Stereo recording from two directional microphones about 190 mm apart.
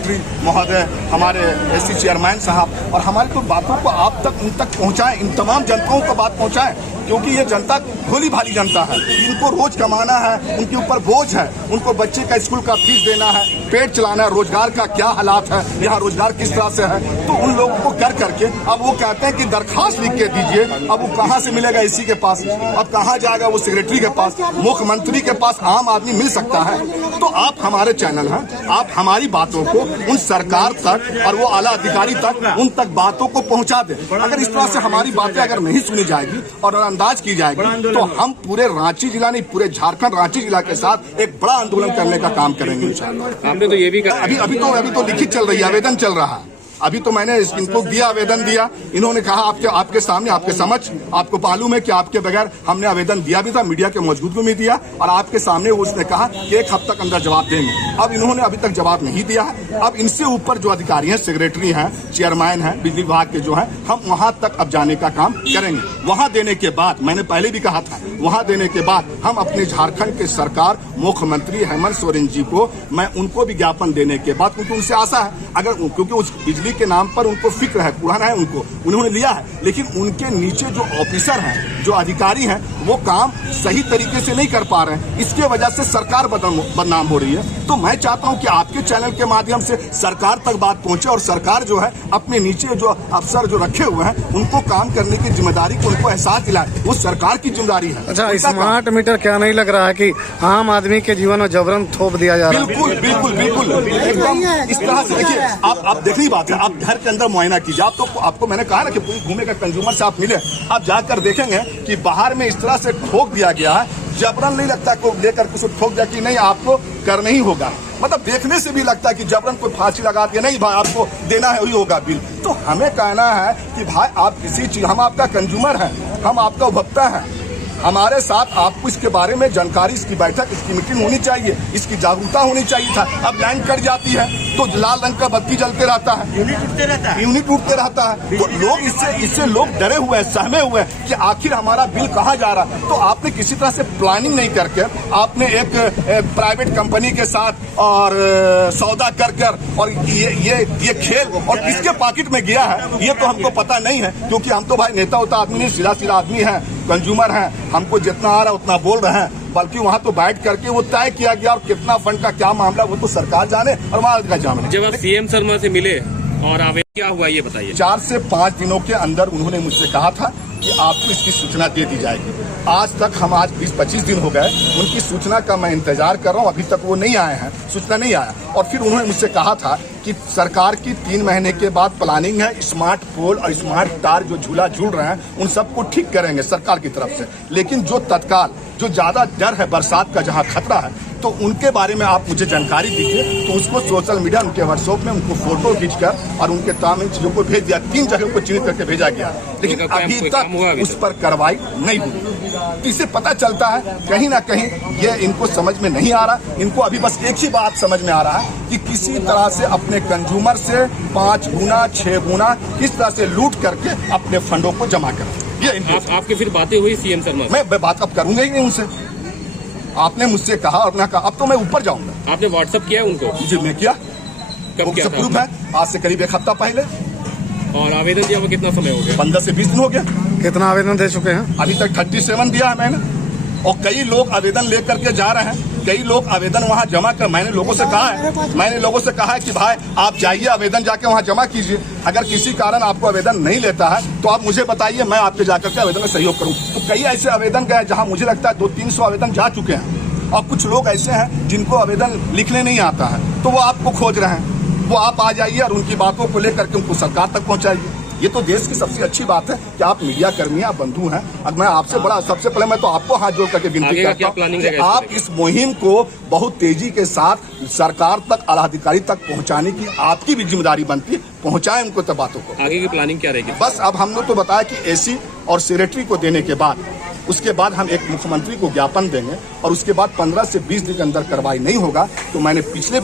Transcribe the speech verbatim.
महोदय, हमारे SC chairman साहब और हमारी तो बातों को आप तक उन तक पहुंचाएं, इन तमाम जनताओं को बात पहुंचाएं, क्योंकि ये जनता भोली भाली जनता है, इनको रोज कमाना है, उनके ऊपर बोझ है, उनको बच्चे का स्कूल का फीस देना है, पेट चलाना है, रोजगार का क्या हालात है, यहाँ रोजगार किस तरह से है, तो उन लोगों को कर करके अब वो कहते हैं कि दरखास्त लिख के दीजिए। अब वो कहाँ से मिलेगा इसी के पास, अब कहाँ जाएगा वो सेक्रेटरी के पास, मुख्यमंत्री के पास आम आदमी मिल सकता है। तो आप हमारे चैनल हैं, आप हमारी बातों को उन सरकार तक और वो आला अधिकारी तक उन तक बातों को पहुंचा दें। अगर इस तरह से हमारी बातें अगर नहीं सुनी जाएगी और अंदाज की जाएगी तो हम पूरे रांची जिला नहीं पूरे झारखंड रांची जिला के साथ एक बड़ा आंदोलन करने का काम करेंगे इंशाअल्लाह। आपने तो ये भी कहा अभी अभी तो अभी तो लिखित चल रही है, आवेदन चल रहा है। अभी तो मैंने इनको दिया, आवेदन दिया, इन्होंने कहा आपके आपके सामने आपके समझ आपको मालूम है कि आपके बगैर हमने आवेदन दिया भी था, मीडिया के मौजूदगी में दिया और आपके सामने उसने कहा कि एक हफ्ते के अंदर जवाब देंगे। अब इन्होंने अभी तक जवाब नहीं दिया है। अब इनसे ऊपर जो अधिकारी हैं, सेक्रेटरी हैं, चेयरमैन हैं, बिजली विभाग के जो है, हम वहां तक अब जाने का काम करेंगे। वहां देने के बाद मैंने पहले भी कहा था, वहां देने के बाद हम अपने झारखंड के सरकार मुख्यमंत्री हेमंत सोरेन जी को मैं उनको भी ज्ञापन देने के बाद, क्योंकि उनसे आशा है, अगर क्योंकि उस बिजली के नाम पर उनको फिक्र है, कुरान है उनको, उन्होंने लिया है, लेकिन उनके नीचे जो ऑफिसर हैं, जो अधिकारी हैं, वो काम सही तरीके से नहीं कर पा रहे हैं। इसके वजह से सरकार बदनाम हो रही है। तो मैं चाहता हूं कि आपके चैनल के माध्यम से सरकार तक बात पहुंचे और सरकार जो है अपने नीचे जो अफसर जो रखे हुए हैं उनको काम करने की जिम्मेदारी को उनको एहसास दिलाए, वो सरकार की जिम्मेदारी है। अच्छा, स्मार्ट मीटर क्या नहीं लग रहा है कि आम आदमी के जीवन में जबरन थोप दिया जा रहा है? बिल्कुल बिल्कुल बिल्कुल एकदम इस तरह से। देखिए, आप आप देखने की बात है, आप घर के अंदर मुआयना कीजिए। आप तो आपको मैंने कहा ना कि पूरी घूमे का कंज्यूमर से आप मिले, आप जाकर देखेंगे कि बाहर में इस तरह से ठोक दिया गया है, जबरन नहीं लगता को लेकर कुछ ठोक दिया कि नहीं आपको करना ही होगा। मतलब देखने से भी लगता है कि जबरन कोई फांसी लगा दिया, नहीं भाई आपको देना है वही होगा बिल। तो हमें कहना है कि भाई आप किसी चीज, हम आपका कंज्यूमर हैं, हम आपका उपभोक्ता हैं, हमारे साथ आपको इसके बारे में जानकारी, इसकी बैठक, इसकी मीटिंग होनी चाहिए, इसकी जागरूकता होनी चाहिए था। अब लाइन कट जाती है तो लाल रंग का बत्ती जलते रहता है, यूनिट उठते रहता है यूनिट उठते रहता है तो लोग इससे इससे लोग डरे हुए हैं, सहमे हुए हैं कि आखिर हमारा बिल कहाँ जा रहा है। तो आपने किसी तरह से प्लानिंग नहीं करके आपने एक, एक प्राइवेट कंपनी के साथ और सौदा कर कर और ये ये ये खेल और किसके पॉकेट में गया है ये तो हमको पता नहीं है, क्योंकि हम तो भाई नेता होता आदमी नहीं, सीधा सीधा आदमी है, कंज्यूमर है, हमको जितना आ रहा है उतना बोल रहे हैं। बल्कि वहाँ तो बैठ करके वो तय किया गया और कितना फंड का क्या मामला वो तो सरकार जाने और वहाँ का जाने। जब आप सीएम शर्मा से मिले और आवेदन क्या हुआ ये बताइए? चार से पाँच दिनों के अंदर उन्होंने मुझसे कहा था कि आपको इसकी सूचना दे दी जाएगी। आज तक हम आज बीस पच्चीस दिन हो गए, उनकी सूचना का मैं इंतजार कर रहा हूँ, अभी तक वो नहीं आए हैं, सूचना नहीं आया। और फिर उन्होंने मुझसे कहा था कि सरकार की तीन महीने के बाद प्लानिंग है, स्मार्ट पोल और स्मार्ट तार जो झूला झूल रहे हैं उन सबको ठीक करेंगे सरकार की तरफ से। लेकिन जो तत्काल जो ज्यादा डर है, बरसात का जहाँ खतरा है, तो उनके बारे में आप मुझे जानकारी दीजिए। तो उसको सोशल मीडिया उनके व्हाट्सएप में उनको फोटो खींचकर और उनके तमाम चीजों को भेज दिया, तीन जगह को चिन्हित करके भेजा गया, लेकिन अभी तक उस पर कार्रवाई नहीं हुई। इससे पता चलता है कहीं ना कहीं ये इनको समझ में नहीं आ रहा। इनको अभी बस एक ही बात समझ में आ रहा है कि किसी तरह से अपने कंज्यूमर से पांच गुना छह गुना किस तरह से लूट करके अपने फंडों को जमा करें। ये आप, आपकी फिर बातें हुई सीएम शर्मा? मैं बात अब करूंगा ही नहीं उनसे। आपने मुझसे कहा और मैं कहा अब तो मैं ऊपर जाऊंगा। आपने व्हाट्सएप किया उनको? जी मैं किया। कब किया था? प्रूफ है, आज से करीब एक हफ्ता पहले। और आवेदन दिया हुआ कितना समय हो गया? पंद्रह से बीस दिन हो गया। कितना आवेदन दे चुके हैं? अभी तक थर्टी सेवन दिया है मैंने, और कई लोग आवेदन लेकर के जा रहे हैं। कई लोग आवेदन वहाँ जमा कर, मैंने लोगों से कहा है मैंने लोगों से कहा है कि भाई आप जाइए आवेदन जाके वहाँ जमा कीजिए। अगर किसी कारण आपको आवेदन नहीं लेता है तो आप मुझे बताइए, मैं आपके जाकर के आवेदन में सहयोग करूँ। तो कई ऐसे आवेदन गए जहाँ मुझे लगता है दो तीन सौ आवेदन जा चुके हैं, और कुछ लोग ऐसे हैं जिनको आवेदन लिखने नहीं आता है, तो वो आपको खोज रहे हैं। वो आप आ जाइए और उनकी बातों को लेकर के उनको सरकार तक पहुँचाइए। ये तो देश की सबसे अच्छी बात है कि आप मीडिया कर्मी, आप बंधु हैं। अब मैं आपसे बड़ा सबसे पहले मैं तो आपको हाथ जोड़ करके विनती करता हूं कि आप इस मुहिम को बहुत तेजी के साथ सरकार तक, आला अधिकारी तक पहुंचाने की आपकी भी जिम्मेदारी बनती है। पहुंचाएं उनको तो बातों को। आगे की प्लानिंग क्या रहेगी? बस अब हमने तो बताया कि एसी और सेक्रेटरी को देने के बाद उसके बाद हम एक मुख्यमंत्री को ज्ञापन देंगे, और उसके बाद पंद्रह से बीस दिन के अंदर कार्रवाई नहीं होगा तो मैंने पिछले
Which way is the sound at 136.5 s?
55° right (ahead or behind).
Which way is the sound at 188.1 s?
5° right (ahead or behind).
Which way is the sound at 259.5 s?
10° right (ahead or behind).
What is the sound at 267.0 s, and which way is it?
Speech, 30° right (ahead or behind).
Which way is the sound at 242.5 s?
5° right (ahead or behind).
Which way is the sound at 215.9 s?
50° right (ahead or behind).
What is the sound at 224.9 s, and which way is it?
Speech, 55° right (ahead or behind).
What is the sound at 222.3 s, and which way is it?
Speech, 50° right (ahead or behind).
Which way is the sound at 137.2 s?
20° right (ahead or behind).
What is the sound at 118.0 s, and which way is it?
Speech, 10° right (ahead or behind).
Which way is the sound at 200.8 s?
10° right (ahead or behind).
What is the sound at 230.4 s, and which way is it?
Speech, centre (ahead or behind).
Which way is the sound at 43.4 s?
65° right (ahead or behind).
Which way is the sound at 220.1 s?
10° right (ahead or behind).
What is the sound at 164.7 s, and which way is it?
Speech, 60° right (ahead or behind).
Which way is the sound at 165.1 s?
60° right (ahead or behind).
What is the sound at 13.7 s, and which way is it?
A man's voice, 5° right (ahead or behind).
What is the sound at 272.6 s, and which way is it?
Speech, 55° right (ahead or behind).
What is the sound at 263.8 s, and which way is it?
Speech, 55° right (ahead or behind).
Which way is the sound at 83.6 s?
10° right (ahead or behind).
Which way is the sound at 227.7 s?
55° right (ahead or behind).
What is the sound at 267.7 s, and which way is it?
A man's voice, 10° right (ahead or behind).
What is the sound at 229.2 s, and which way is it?
Speech, 10° right (ahead or behind).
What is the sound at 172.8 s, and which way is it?
A man's voice, 5° right (ahead or behind).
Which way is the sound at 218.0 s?
10° right (ahead or behind).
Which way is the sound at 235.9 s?
10° right (ahead or behind).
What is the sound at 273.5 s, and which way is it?
A man's voice, 5° right (ahead or behind).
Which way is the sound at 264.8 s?
10° right (ahead or behind).